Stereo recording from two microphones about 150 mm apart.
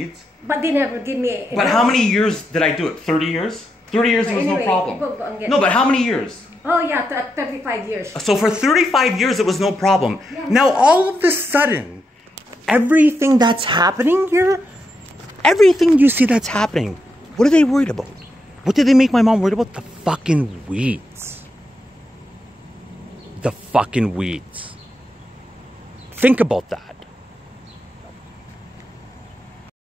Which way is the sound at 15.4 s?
Centre (ahead or behind).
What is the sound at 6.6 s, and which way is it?
A woman's voice, 15° right (ahead or behind).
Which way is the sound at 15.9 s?
10° right (ahead or behind).